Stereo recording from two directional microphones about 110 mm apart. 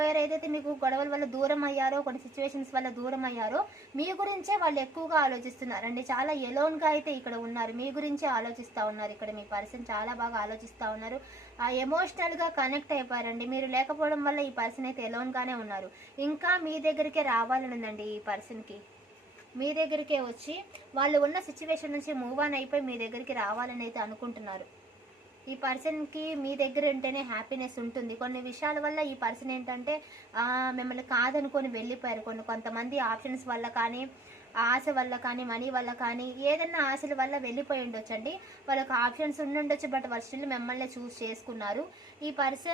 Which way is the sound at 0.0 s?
30° right (ahead or behind).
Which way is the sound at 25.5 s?
30° right (ahead or behind).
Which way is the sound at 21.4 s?
25° right (ahead or behind).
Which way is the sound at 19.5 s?
35° right (ahead or behind).